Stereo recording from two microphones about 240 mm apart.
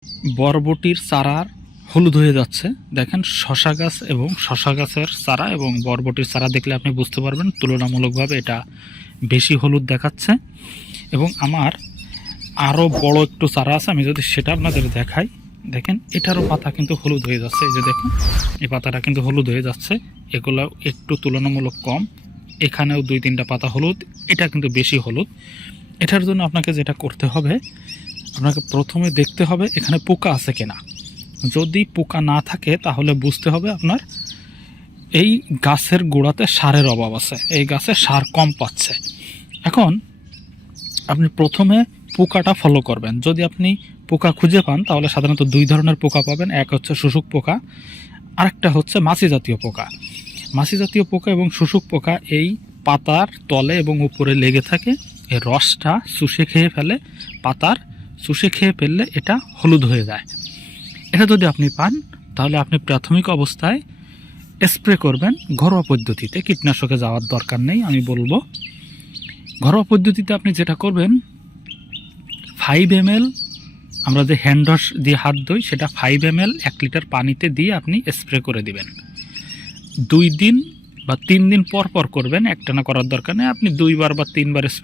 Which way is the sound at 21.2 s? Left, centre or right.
Centre.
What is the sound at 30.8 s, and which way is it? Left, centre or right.
Chirp, left.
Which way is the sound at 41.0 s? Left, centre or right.
Centre.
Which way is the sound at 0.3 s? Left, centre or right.
Centre.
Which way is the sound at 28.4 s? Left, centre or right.
Centre.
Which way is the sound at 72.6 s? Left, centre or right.
Centre.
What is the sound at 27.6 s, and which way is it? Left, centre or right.
Chirp, left.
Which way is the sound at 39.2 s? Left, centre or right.
Centre.